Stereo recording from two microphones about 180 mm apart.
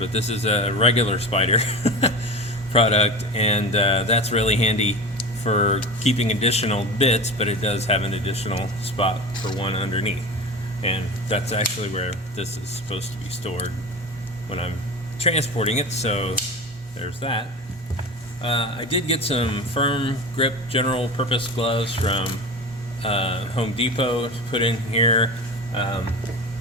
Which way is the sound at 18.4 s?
30° left (ahead or behind).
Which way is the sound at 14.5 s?
30° left (ahead or behind).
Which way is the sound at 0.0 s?
35° left (ahead or behind).